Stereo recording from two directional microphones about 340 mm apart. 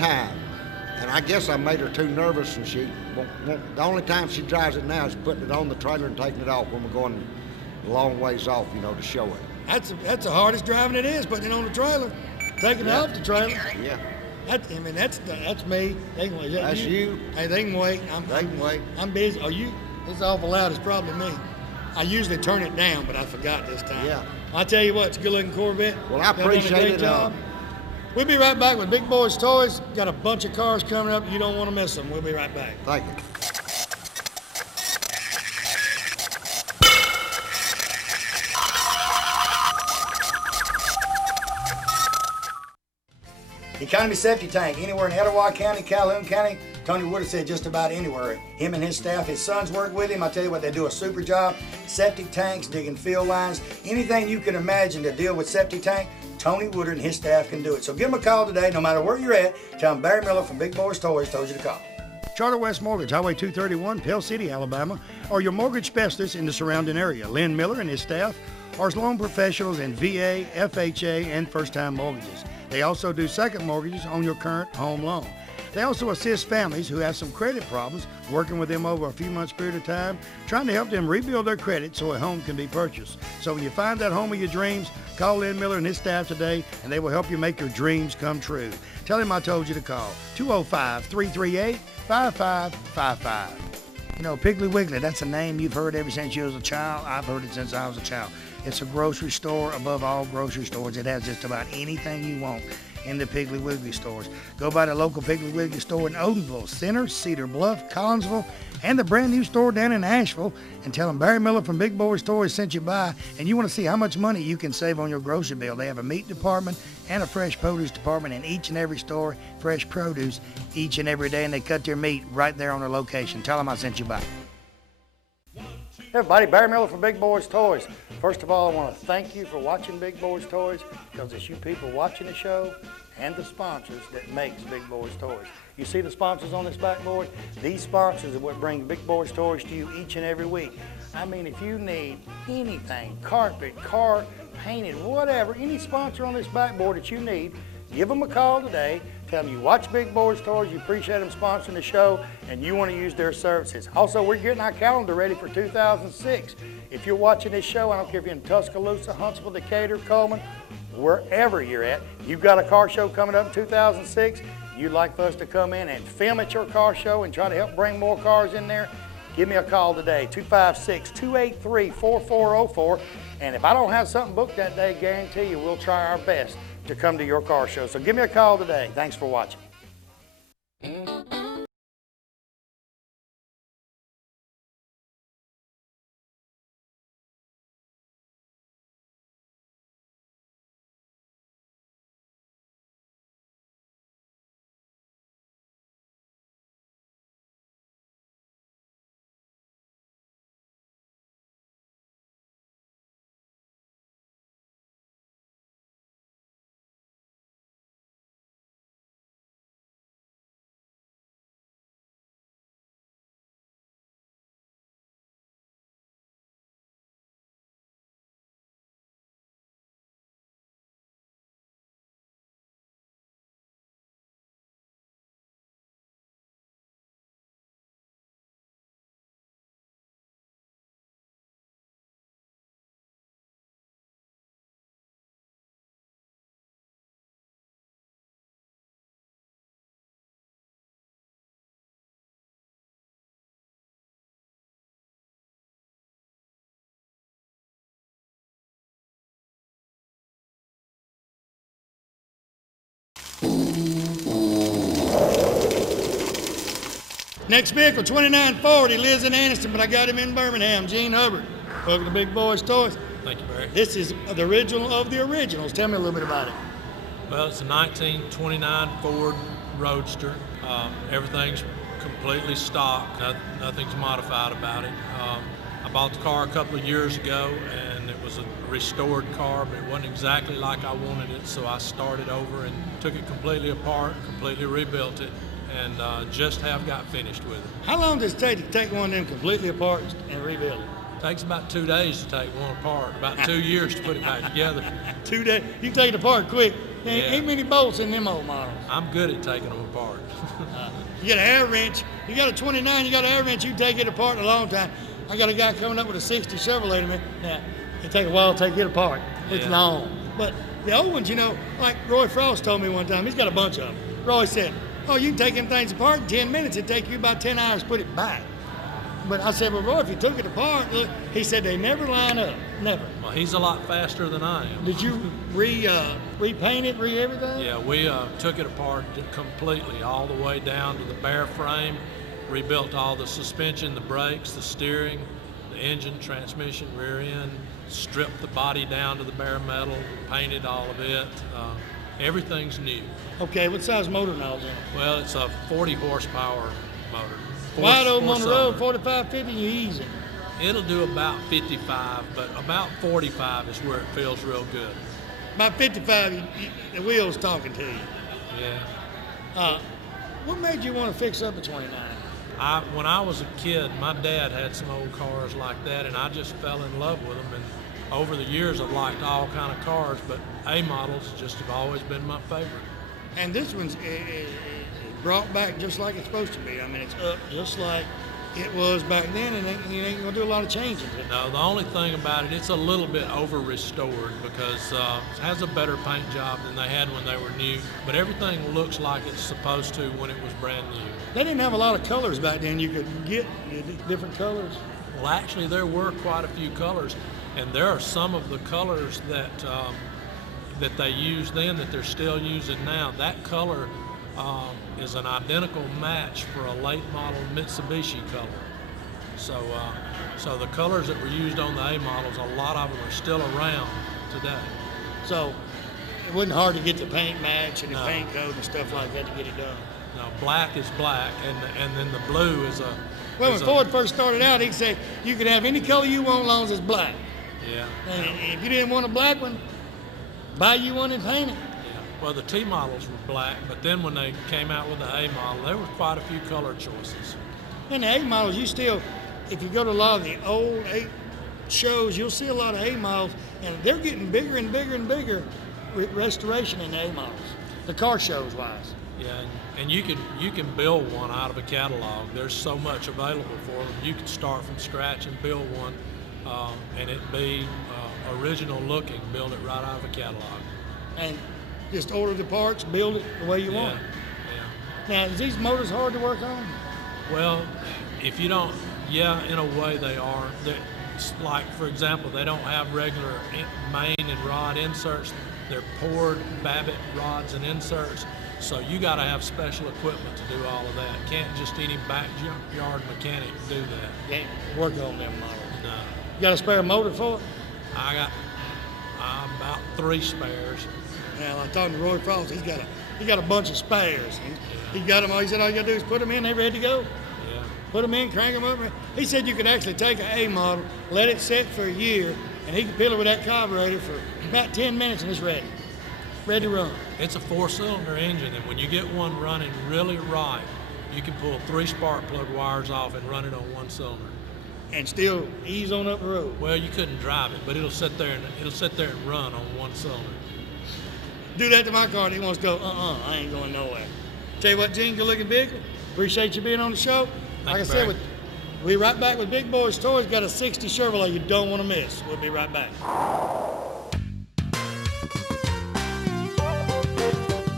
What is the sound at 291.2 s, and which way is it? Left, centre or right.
A man's voice, right.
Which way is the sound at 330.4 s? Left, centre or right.
Right.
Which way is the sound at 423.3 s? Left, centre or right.
Left.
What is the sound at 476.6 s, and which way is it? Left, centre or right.
A man's voice, right.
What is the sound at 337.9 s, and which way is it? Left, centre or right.
Speech, right.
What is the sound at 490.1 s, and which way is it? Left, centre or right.
A man's voice, right.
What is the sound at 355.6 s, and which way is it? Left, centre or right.
A man's voice, left.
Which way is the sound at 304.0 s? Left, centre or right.
Centre.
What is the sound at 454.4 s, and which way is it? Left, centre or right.
Speech, right.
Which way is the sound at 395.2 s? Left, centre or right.
Right.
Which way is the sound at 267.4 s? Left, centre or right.
Right.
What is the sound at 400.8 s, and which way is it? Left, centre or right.
A man's voice, right.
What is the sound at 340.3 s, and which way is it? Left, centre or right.
Speech, right.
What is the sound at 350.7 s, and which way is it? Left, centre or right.
Speech, right.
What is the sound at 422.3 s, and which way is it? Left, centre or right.
Speech, right.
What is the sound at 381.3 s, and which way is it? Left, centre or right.
Speech, right.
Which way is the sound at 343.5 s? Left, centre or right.
Left.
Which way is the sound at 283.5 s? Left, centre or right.
Right.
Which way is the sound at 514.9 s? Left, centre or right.
Left.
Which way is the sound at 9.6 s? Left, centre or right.
Left.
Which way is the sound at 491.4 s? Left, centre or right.
Left.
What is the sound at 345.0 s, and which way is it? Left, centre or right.
Speech, right.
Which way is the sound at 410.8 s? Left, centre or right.
Right.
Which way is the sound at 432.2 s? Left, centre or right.
Right.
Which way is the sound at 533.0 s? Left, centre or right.
Centre.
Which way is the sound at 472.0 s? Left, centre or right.
Right.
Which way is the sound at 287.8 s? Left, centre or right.
Left.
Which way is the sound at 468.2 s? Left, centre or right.
Right.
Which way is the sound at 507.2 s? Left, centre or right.
Right.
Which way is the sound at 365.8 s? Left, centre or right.
Right.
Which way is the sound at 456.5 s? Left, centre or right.
Right.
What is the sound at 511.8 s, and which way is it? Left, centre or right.
Speech, right.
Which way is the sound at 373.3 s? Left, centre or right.
Left.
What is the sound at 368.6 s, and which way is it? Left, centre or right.
Speech, right.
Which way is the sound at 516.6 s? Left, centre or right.
Right.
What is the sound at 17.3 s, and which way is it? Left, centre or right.
A man's voice, left.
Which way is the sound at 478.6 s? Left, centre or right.
Right.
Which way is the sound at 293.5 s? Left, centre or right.
Right.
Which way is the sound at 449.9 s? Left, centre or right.
Right.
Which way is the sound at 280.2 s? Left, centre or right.
Right.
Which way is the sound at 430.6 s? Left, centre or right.
Centre.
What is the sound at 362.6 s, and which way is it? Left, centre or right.
Speech, right.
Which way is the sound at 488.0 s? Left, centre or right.
Right.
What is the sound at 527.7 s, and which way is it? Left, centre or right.
A man's voice, centre.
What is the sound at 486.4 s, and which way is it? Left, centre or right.
A man's voice, centre.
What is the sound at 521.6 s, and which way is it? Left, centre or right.
A man's voice, left.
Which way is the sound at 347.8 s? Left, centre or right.
Centre.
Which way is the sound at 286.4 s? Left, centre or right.
Right.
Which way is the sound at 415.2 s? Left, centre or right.
Centre.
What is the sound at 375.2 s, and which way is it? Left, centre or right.
Speech, left.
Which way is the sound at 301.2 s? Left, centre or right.
Left.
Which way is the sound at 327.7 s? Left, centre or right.
Right.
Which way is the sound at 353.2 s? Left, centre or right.
Right.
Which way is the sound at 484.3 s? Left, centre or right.
Centre.